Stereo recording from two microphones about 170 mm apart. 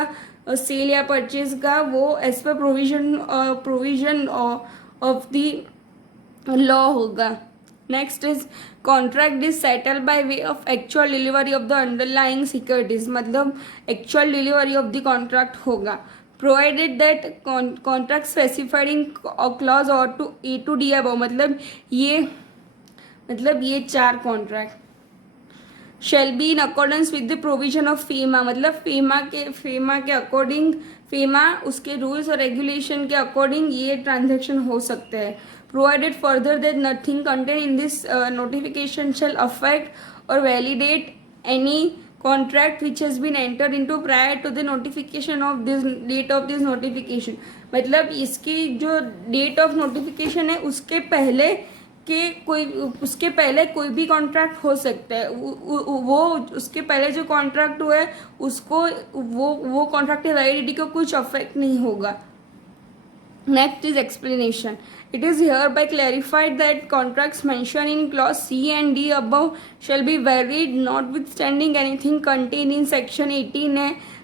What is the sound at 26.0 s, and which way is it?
A woman's voice, 25° right (ahead or behind).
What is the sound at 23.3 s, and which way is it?
A woman's voice, 25° right (ahead or behind).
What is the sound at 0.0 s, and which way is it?
A woman's voice, 25° right (ahead or behind).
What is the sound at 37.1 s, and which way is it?
A woman's voice, 25° right (ahead or behind).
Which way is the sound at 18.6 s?
30° right (ahead or behind).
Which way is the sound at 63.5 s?
30° right (ahead or behind).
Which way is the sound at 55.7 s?
25° right (ahead or behind).